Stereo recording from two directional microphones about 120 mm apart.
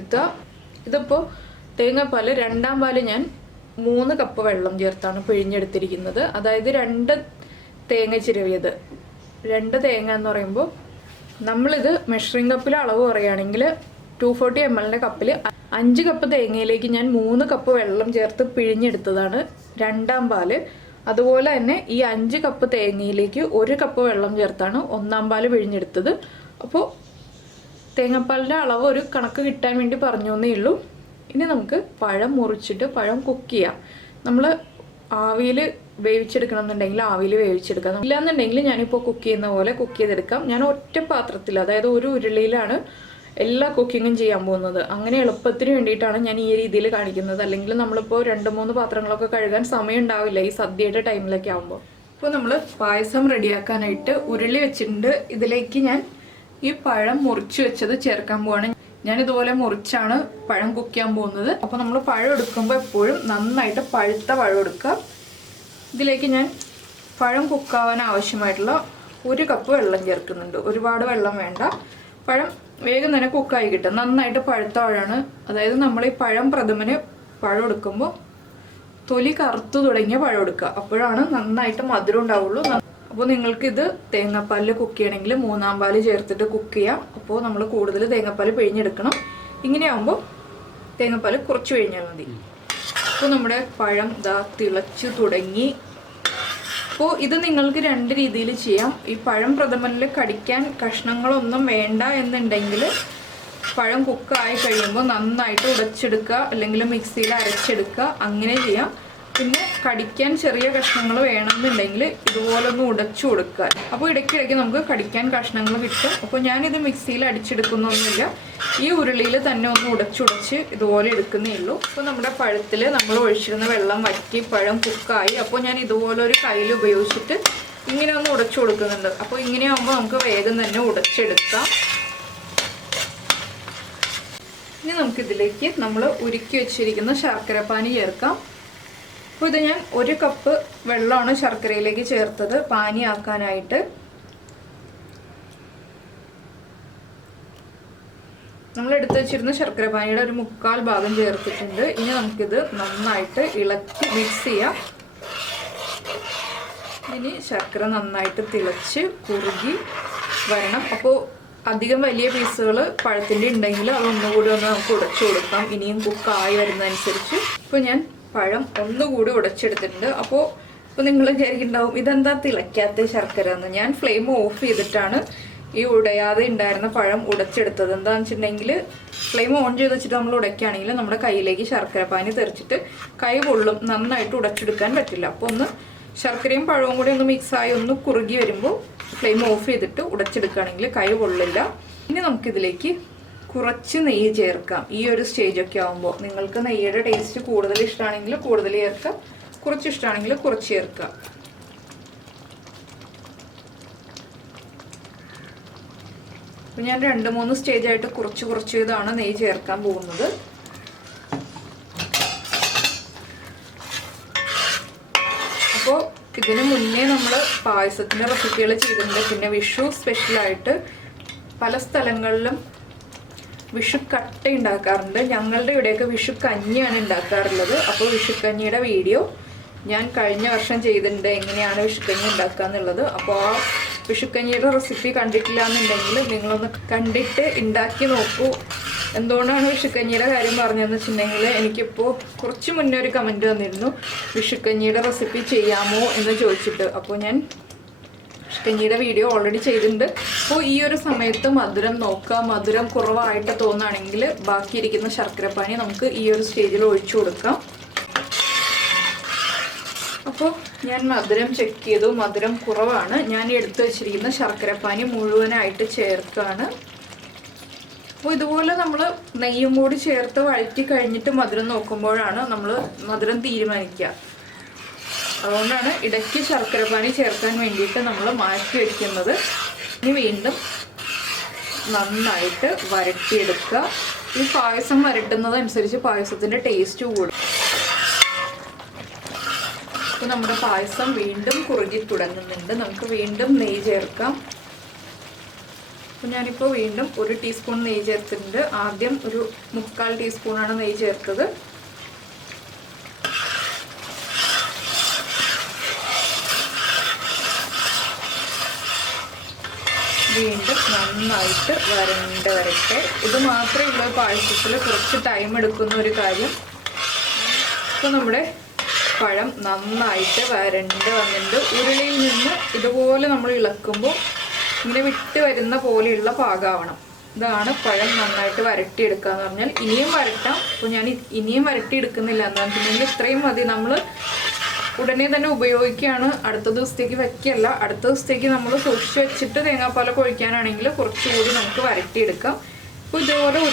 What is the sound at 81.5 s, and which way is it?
Speech, 15° left (ahead or behind).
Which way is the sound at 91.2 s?
20° left (ahead or behind).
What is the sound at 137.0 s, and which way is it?
Speech, 25° left (ahead or behind).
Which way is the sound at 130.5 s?
20° left (ahead or behind).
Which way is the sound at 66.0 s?
20° left (ahead or behind).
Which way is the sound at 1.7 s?
35° left (ahead or behind).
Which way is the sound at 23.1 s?
35° left (ahead or behind).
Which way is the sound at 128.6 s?
20° left (ahead or behind).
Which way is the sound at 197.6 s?
5° left (ahead or behind).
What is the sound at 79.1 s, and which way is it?
Speech, 25° left (ahead or behind).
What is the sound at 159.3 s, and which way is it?
Speech, centre (ahead or behind).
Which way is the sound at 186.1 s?
20° left (ahead or behind).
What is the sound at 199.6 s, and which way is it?
A woman's voice, 25° left (ahead or behind).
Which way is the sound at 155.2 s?
Centre (ahead or behind).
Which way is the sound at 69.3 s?
25° left (ahead or behind).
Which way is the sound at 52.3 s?
15° left (ahead or behind).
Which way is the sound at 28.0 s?
40° left (ahead or behind).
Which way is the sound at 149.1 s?
15° left (ahead or behind).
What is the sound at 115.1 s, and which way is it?
Speech, 25° left (ahead or behind).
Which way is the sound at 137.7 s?
30° left (ahead or behind).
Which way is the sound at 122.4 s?
15° left (ahead or behind).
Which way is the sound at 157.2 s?
20° left (ahead or behind).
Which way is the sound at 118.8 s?
20° left (ahead or behind).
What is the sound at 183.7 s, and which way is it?
A woman's voice, 20° left (ahead or behind).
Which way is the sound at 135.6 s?
15° left (ahead or behind).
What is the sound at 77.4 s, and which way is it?
A woman's voice, 35° left (ahead or behind).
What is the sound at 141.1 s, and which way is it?
A woman's voice, 25° left (ahead or behind).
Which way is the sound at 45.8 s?
45° left (ahead or behind).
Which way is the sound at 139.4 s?
25° left (ahead or behind).